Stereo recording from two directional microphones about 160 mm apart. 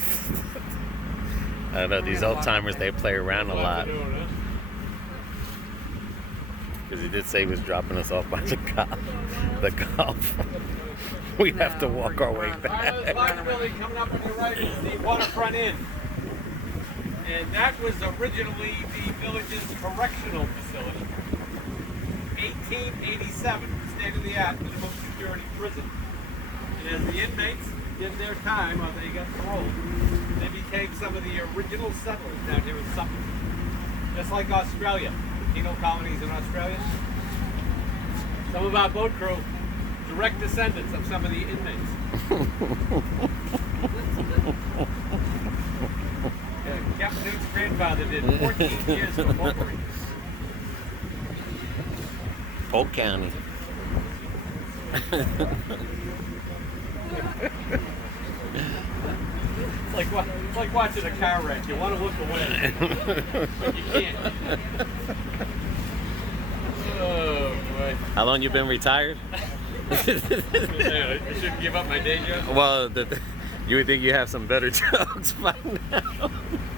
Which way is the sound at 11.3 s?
10° right (ahead or behind).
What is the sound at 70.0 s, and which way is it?
Speech, 35° right (ahead or behind).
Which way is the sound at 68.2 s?
30° right (ahead or behind).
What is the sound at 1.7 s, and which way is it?
Speech, 5° right (ahead or behind).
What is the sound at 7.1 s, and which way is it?
Speech, 20° right (ahead or behind).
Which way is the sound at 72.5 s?
30° right (ahead or behind).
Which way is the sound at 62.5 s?
5° right (ahead or behind).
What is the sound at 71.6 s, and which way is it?
Speech, 10° right (ahead or behind).